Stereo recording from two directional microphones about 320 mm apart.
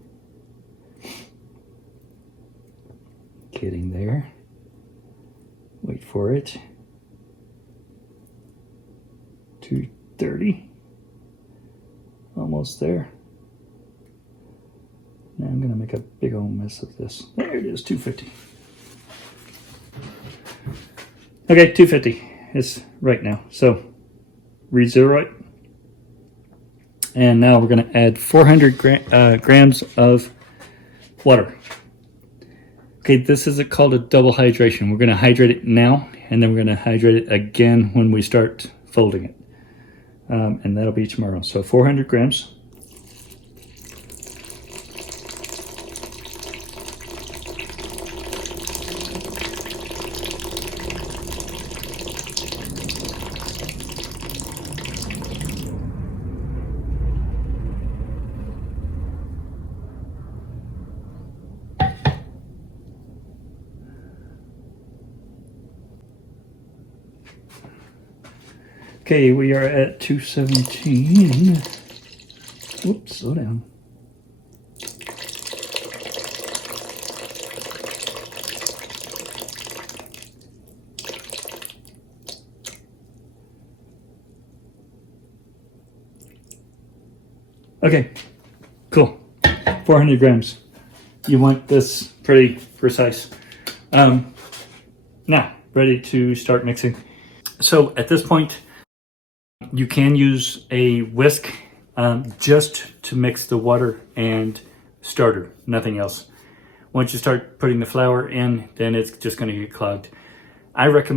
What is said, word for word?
Getting there. Wait for it. two thirty. Almost there. Now I'm going to make a big old mess of this. There it is, two fifty. Okay, two fifty is right now. So re-zero it. And now we're going to add four hundred gra uh, grams of water. Okay, this is called a double hydration. We're going to hydrate it now, and then we're going to hydrate it again when we start folding it. Um, and that'll be tomorrow. So four hundred grams. Okay, we are at two seventeen. Oops, slow down. Okay, cool. four hundred grams. You want this pretty precise. Um, now, ready to start mixing. So at this point, you can use a whisk um, just to mix the water and starter, nothing else. Once you start putting the flour in, then it's just going to get clogged. I recommend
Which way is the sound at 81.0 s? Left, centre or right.
Centre.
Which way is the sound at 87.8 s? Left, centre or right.
Left.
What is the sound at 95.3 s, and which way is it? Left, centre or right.
Speech, left.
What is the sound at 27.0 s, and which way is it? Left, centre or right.
Speech, left.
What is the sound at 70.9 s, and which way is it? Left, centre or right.
Water, centre.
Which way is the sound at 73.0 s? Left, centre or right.
Left.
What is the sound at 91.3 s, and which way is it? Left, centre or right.
Speech, centre.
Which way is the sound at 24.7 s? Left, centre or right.
Left.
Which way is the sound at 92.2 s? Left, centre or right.
Left.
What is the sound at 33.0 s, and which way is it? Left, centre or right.
Speech, left.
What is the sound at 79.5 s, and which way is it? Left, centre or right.
Bathtub, centre.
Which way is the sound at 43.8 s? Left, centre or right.
Centre.